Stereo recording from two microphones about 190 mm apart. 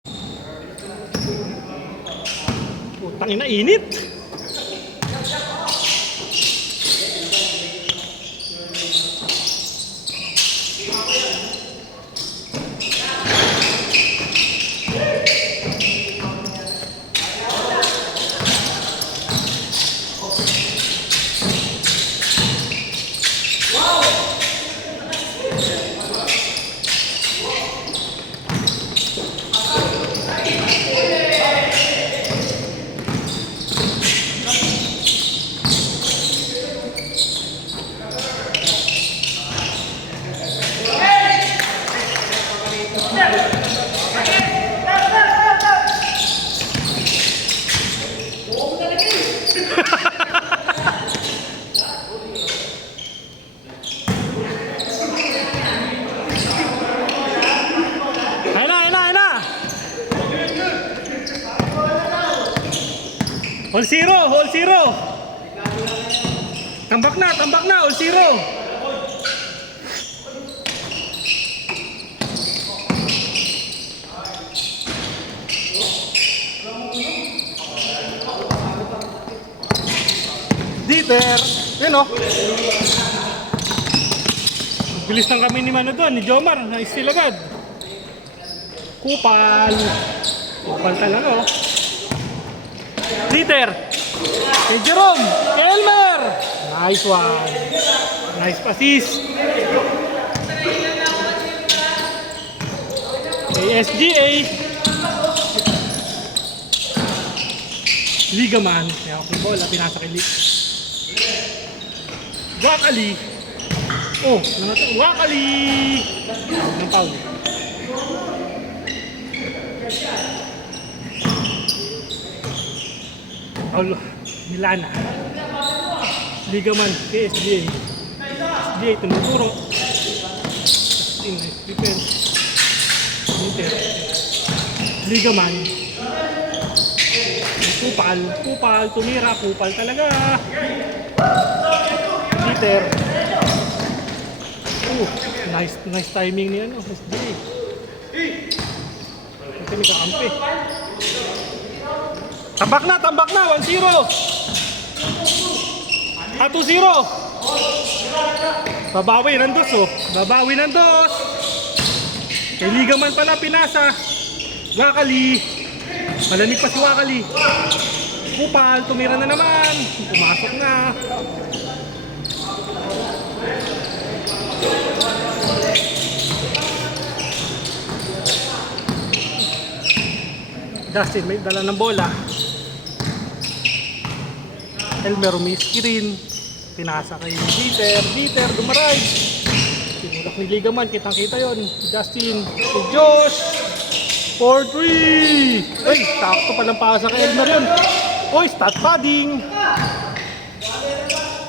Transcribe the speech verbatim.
Putang ina, init. All zero, all zero. Tambak na, tambak na, all zero. Dieter, yun o. Bilis lang kami ni Mano doon, ni Jomar, na-steal agad. Kupal. Kupal talaga o. Dieter, kay Jerome, kay Elmer. Nice one. Nice assist. Kay S G A. Ligaman. Kaya okay bola, pinasa kay Lee. Wakali. Oh, Wakali. Ng foul. Paulo, Milana. Ligaman, K S G A. S G A, tumuturo. Testing, nice defense. Ligaman. Kupal, kupal, tumira, kupal talaga. Dieter. Oh, nice, nice timing ni ano, S G A. Ito may kakampi. Tambak na, tambak na, one zero. Ah, two zero. Babawi ng dos, oh. Babawi ng dos. Kay Ligaman pala, pinasa. Wakali. Malamig pa si Wakali. Kupal, tumira na naman. Pumasok na. Dustin may dala ng bola. Elmer umiskirin. Pinasa kay Dieter. Dieter dumaray. Tinulak ni Ligaman. Kitang kita yon. Dustin. Si Josh. four three. Ay, sakto palang pasa kay Elmer yun. Oy, stat padding.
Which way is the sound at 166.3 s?
60° right (ahead or behind).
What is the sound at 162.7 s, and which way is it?
Speech, 60° right (ahead or behind).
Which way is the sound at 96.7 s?
25° left (ahead or behind).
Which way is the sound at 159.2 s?
45° right (ahead or behind).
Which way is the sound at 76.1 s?
10° right (ahead or behind).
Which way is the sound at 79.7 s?
5° right (ahead or behind).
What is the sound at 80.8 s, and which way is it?
Basketball bounce, 20° left (ahead or behind).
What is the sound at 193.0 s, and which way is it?
Speech, 40° left (ahead or behind).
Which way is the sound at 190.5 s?
25° left (ahead or behind).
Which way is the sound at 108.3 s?
50° right (ahead or behind).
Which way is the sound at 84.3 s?
10° left (ahead or behind).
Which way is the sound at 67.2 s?
60° right (ahead or behind).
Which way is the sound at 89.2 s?
45° right (ahead or behind).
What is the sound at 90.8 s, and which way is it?
Speech, 45° right (ahead or behind).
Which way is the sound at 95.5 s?
25° left (ahead or behind).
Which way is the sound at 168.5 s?
55° right (ahead or behind).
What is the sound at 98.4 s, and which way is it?
Speech, 45° left (ahead or behind).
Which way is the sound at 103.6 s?
35° right (ahead or behind).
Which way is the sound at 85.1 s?
40° right (ahead or behind).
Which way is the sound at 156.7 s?
35° right (ahead or behind).